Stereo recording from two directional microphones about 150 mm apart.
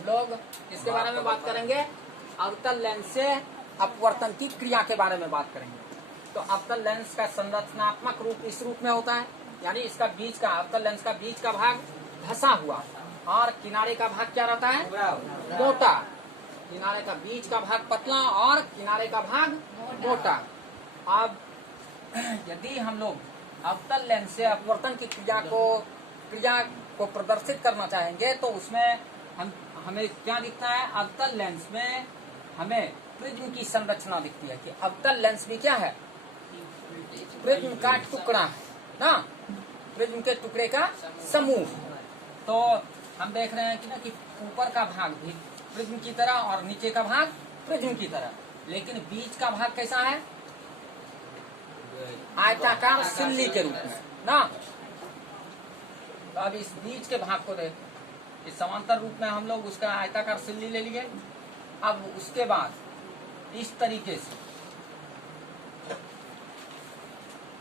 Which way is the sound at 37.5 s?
20° right (ahead or behind).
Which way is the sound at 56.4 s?
5° right (ahead or behind).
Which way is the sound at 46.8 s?
10° right (ahead or behind).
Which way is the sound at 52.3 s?
20° right (ahead or behind).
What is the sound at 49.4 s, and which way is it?
A woman's voice, 10° right (ahead or behind).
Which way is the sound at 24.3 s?
15° right (ahead or behind).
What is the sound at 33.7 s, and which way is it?
Speech, 15° right (ahead or behind).